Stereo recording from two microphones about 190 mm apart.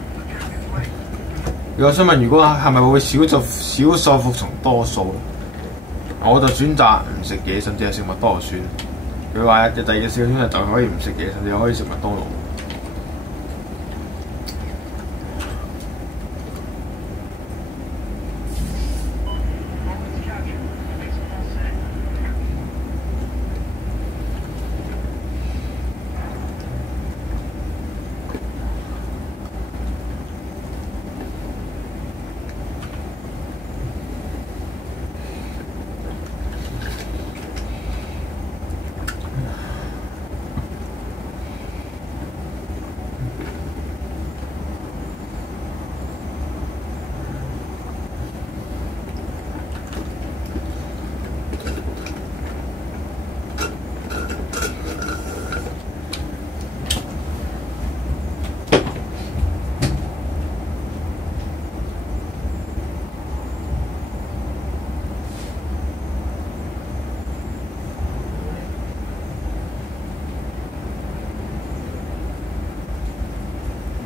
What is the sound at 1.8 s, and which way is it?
Speech, 65° right (ahead or behind).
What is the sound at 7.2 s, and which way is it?
Speech, 65° right (ahead or behind).